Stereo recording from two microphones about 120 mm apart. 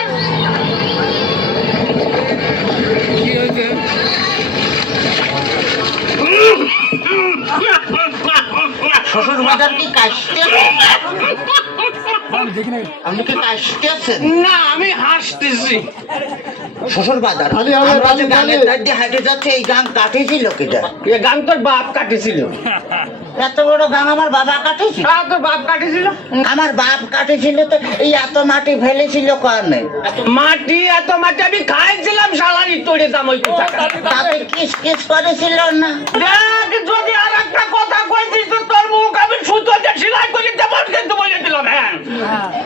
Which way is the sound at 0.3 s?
40° left (ahead or behind).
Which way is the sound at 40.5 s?
25° left (ahead or behind).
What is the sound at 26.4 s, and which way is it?
A woman's voice, 30° left (ahead or behind).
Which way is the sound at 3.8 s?
35° left (ahead or behind).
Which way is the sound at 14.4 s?
90° left.